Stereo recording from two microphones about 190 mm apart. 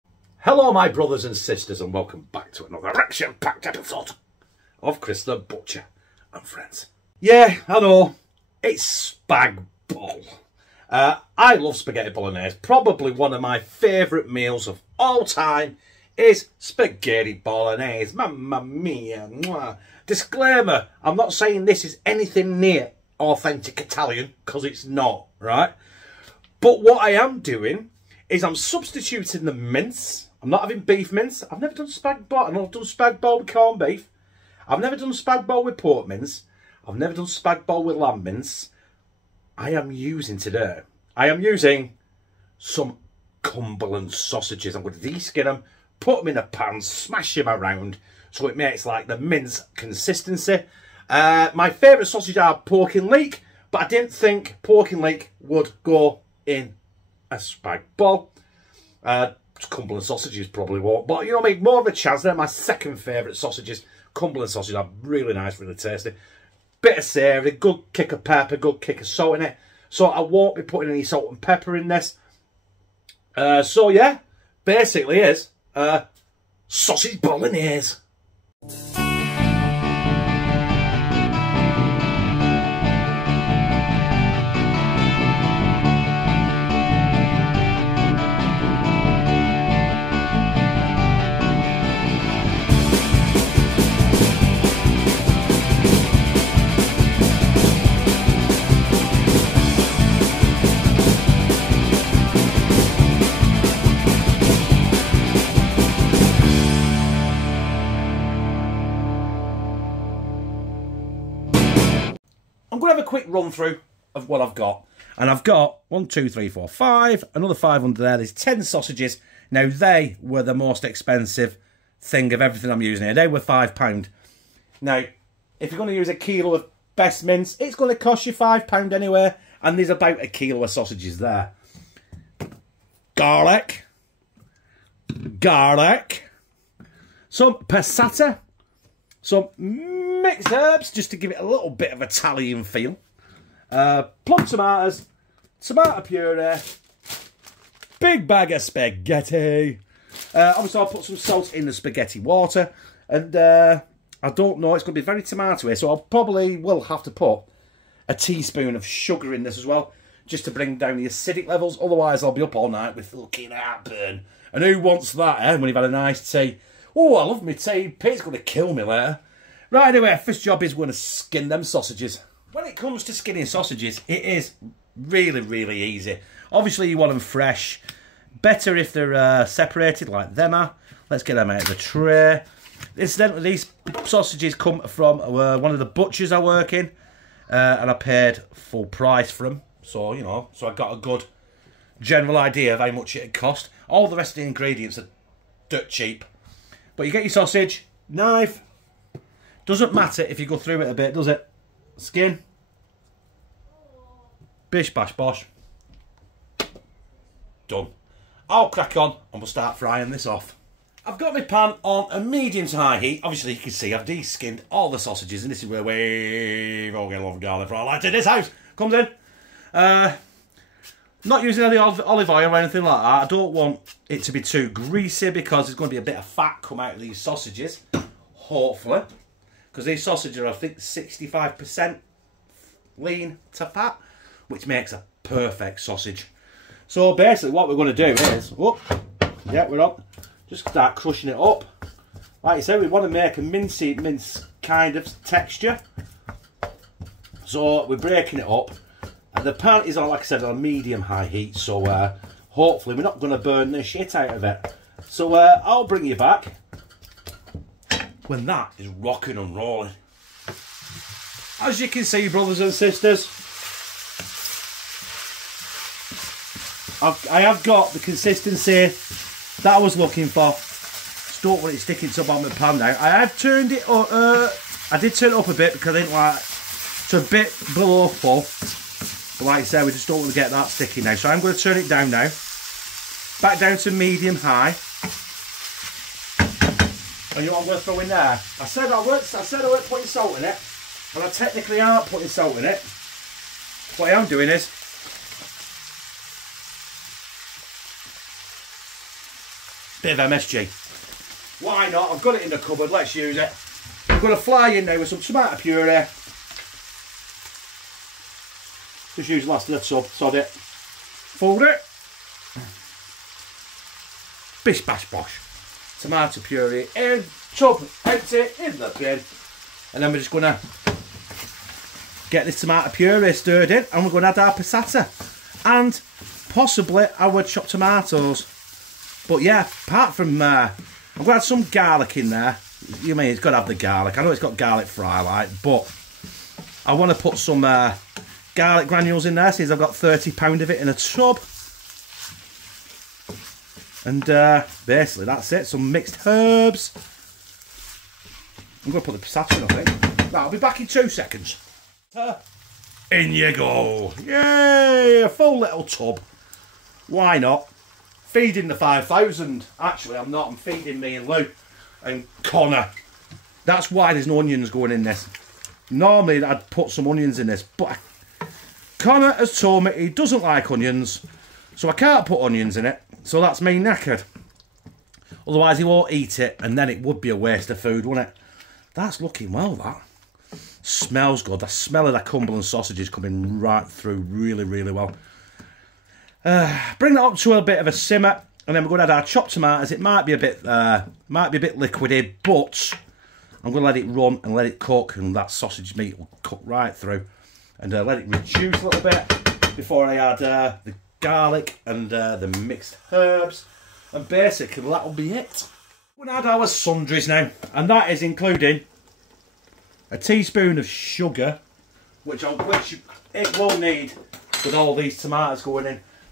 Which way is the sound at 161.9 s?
20° right (ahead or behind).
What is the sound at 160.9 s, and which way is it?
Speech, 15° right (ahead or behind).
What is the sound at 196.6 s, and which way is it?
A man's voice, 70° right (ahead or behind).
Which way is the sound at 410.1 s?
60° left (ahead or behind).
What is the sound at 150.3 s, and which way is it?
Speech, 65° left (ahead or behind).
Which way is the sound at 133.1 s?
45° left (ahead or behind).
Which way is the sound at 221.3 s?
75° right (ahead or behind).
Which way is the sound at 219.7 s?
65° right (ahead or behind).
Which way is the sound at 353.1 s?
65° right (ahead or behind).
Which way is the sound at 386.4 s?
60° right (ahead or behind).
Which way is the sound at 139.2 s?
55° left (ahead or behind).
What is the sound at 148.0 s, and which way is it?
Speech, 40° left (ahead or behind).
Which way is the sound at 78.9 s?
Centre (ahead or behind).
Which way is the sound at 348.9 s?
55° right (ahead or behind).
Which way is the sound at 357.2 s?
50° right (ahead or behind).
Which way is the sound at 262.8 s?
40° right (ahead or behind).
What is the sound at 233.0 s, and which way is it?
Speech, 70° right (ahead or behind).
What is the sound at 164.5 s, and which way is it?
Speech, 45° right (ahead or behind).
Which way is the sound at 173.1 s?
55° right (ahead or behind).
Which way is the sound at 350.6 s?
65° right (ahead or behind).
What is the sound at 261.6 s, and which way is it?
Speech, 55° right (ahead or behind).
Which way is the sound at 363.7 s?
60° right (ahead or behind).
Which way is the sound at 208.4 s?
30° right (ahead or behind).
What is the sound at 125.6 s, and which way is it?
Speech, 5° left (ahead or behind).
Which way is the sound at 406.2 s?
60° left (ahead or behind).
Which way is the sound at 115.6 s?
70° right (ahead or behind).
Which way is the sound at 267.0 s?
45° right (ahead or behind).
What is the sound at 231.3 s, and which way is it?
Speech, 50° right (ahead or behind).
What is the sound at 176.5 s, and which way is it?
Speech, 70° right (ahead or behind).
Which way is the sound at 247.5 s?
35° right (ahead or behind).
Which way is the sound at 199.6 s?
65° right (ahead or behind).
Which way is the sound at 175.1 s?
55° right (ahead or behind).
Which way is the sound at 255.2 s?
35° right (ahead or behind).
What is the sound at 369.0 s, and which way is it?
Speech, 60° right (ahead or behind).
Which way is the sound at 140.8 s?
55° left (ahead or behind).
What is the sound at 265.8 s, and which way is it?
Stir, centre (ahead or behind).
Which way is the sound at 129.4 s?
50° left (ahead or behind).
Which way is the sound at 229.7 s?
55° right (ahead or behind).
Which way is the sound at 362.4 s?
35° right (ahead or behind).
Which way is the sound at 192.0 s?
65° right (ahead or behind).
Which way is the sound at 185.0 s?
75° right (ahead or behind).